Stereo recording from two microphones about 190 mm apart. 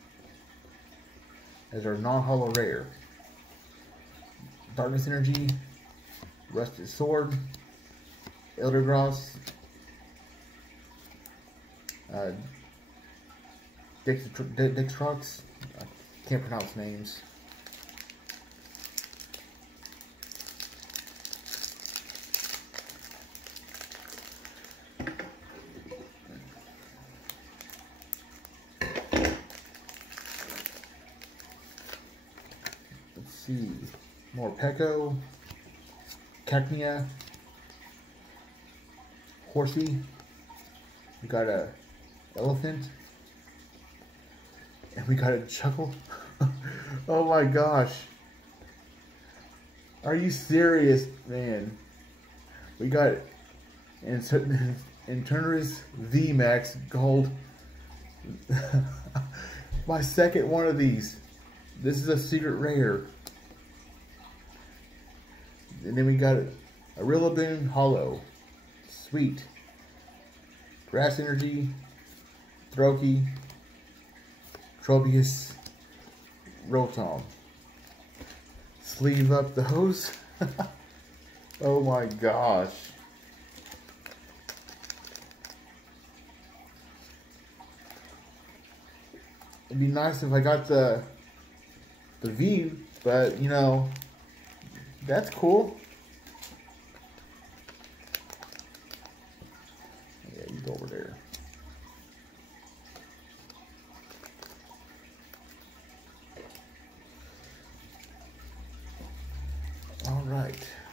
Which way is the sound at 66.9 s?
20° left (ahead or behind).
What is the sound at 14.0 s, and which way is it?
Speech, 25° left (ahead or behind).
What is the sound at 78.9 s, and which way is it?
Speech, 20° left (ahead or behind).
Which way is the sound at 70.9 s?
25° left (ahead or behind).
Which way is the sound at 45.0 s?
25° left (ahead or behind).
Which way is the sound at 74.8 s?
25° left (ahead or behind).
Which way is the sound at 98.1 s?
15° left (ahead or behind).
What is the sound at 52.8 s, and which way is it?
Speech, 25° left (ahead or behind).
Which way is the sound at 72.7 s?
25° left (ahead or behind).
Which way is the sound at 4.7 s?
25° left (ahead or behind).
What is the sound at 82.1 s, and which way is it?
Speech, 15° left (ahead or behind).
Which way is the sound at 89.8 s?
25° left (ahead or behind).